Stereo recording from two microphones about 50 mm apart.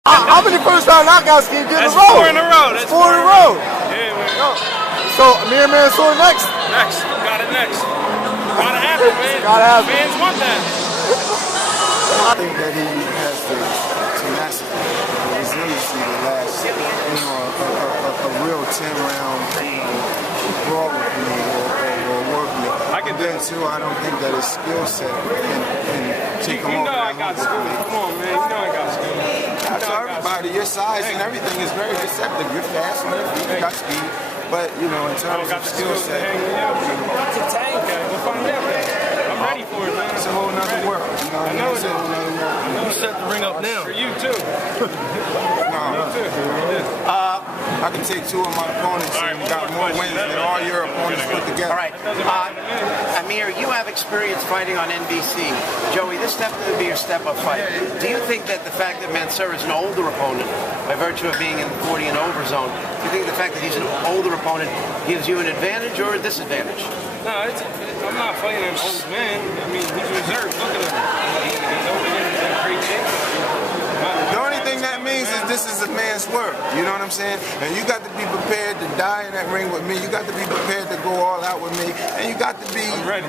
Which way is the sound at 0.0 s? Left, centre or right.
Right.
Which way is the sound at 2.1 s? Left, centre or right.
Centre.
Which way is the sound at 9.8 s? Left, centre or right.
Centre.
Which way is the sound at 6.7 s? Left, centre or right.
Centre.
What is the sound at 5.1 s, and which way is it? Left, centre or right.
Speech, right.